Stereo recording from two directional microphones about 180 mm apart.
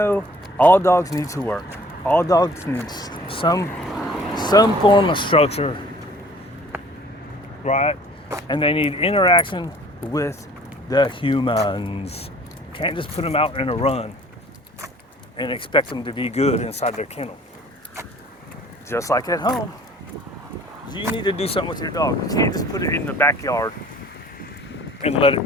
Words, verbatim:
All dogs need to work. All dogs need some some form of structure, right? And they need interaction with the humans. Can't just put them out in a run and expect them to be good inside their kennel. Just like at home, you need to do something with your dog. You can't just put it in the backyard and let it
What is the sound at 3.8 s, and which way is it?
Vehicle, centre (ahead or behind).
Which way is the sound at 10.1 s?
20° left (ahead or behind).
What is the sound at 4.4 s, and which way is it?
Speech, 20° left (ahead or behind).